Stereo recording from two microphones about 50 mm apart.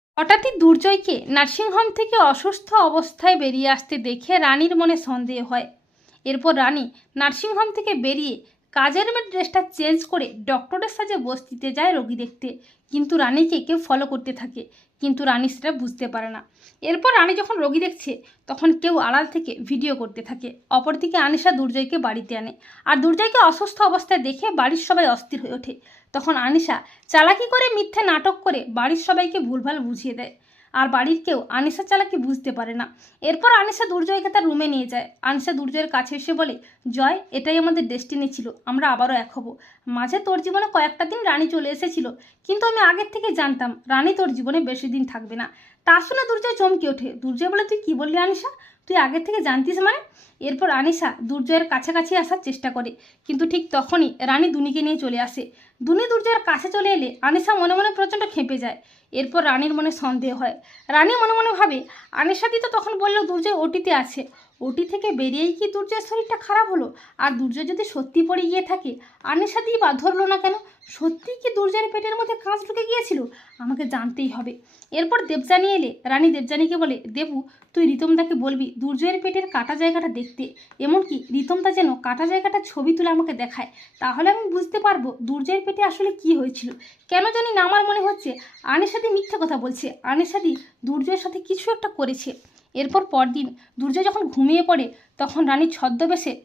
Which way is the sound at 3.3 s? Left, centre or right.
Centre.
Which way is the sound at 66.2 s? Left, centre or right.
Left.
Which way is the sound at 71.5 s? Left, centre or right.
Left.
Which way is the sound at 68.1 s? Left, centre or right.
Left.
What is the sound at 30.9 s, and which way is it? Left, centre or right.
Speech, left.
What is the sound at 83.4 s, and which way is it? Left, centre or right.
Speech, left.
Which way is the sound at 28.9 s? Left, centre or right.
Left.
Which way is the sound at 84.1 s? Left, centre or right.
Left.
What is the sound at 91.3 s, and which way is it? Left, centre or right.
Speech, left.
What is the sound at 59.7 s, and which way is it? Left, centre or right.
Speech, left.